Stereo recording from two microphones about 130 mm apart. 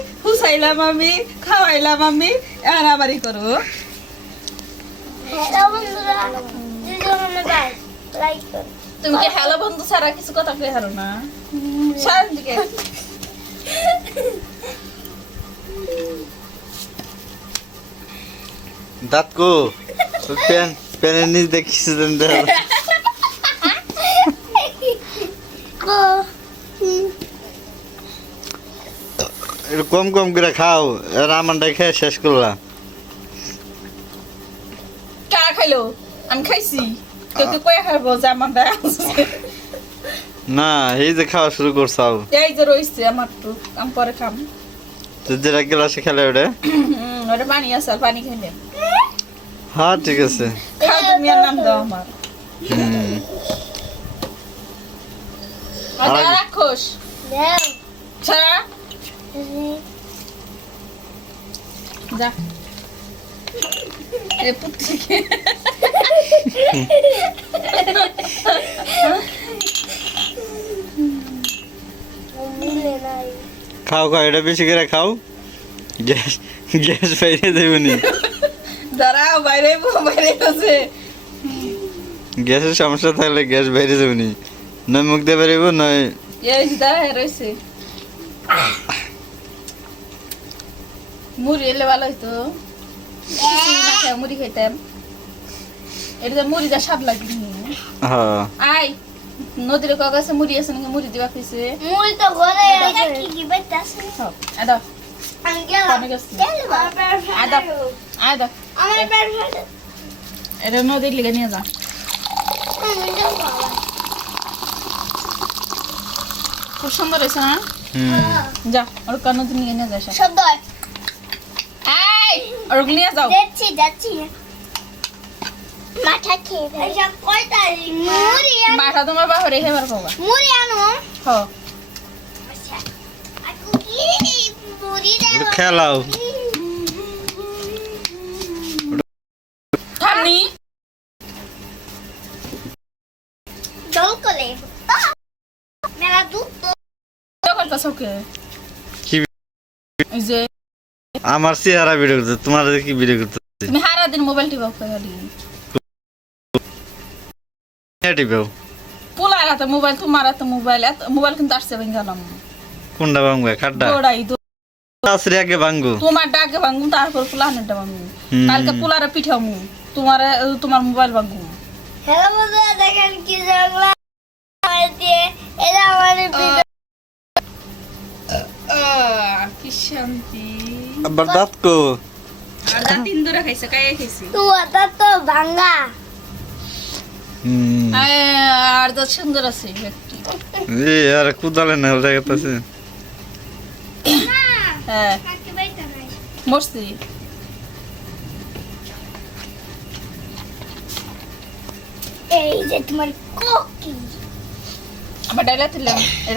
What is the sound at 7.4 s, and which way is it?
Speech, 5° left (ahead or behind).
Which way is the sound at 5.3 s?
15° right (ahead or behind).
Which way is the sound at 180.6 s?
20° left (ahead or behind).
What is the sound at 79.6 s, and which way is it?
A woman's voice, 40° left (ahead or behind).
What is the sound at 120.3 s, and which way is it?
A child's voice, 25° right (ahead or behind).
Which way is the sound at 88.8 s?
10° left (ahead or behind).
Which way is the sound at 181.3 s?
20° left (ahead or behind).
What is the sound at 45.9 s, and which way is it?
Speech, 10° left (ahead or behind).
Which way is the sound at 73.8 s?
20° left (ahead or behind).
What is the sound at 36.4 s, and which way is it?
A woman's voice, 20° left (ahead or behind).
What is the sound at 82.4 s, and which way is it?
A man's voice, 10° left (ahead or behind).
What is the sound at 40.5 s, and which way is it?
Speech, 5° left (ahead or behind).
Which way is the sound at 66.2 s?
10° left (ahead or behind).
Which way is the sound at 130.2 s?
30° right (ahead or behind).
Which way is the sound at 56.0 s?
35° left (ahead or behind).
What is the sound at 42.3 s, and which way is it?
A woman's voice, 30° left (ahead or behind).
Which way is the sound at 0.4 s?
15° left (ahead or behind).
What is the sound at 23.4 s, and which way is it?
Baby laughter, 30° left (ahead or behind).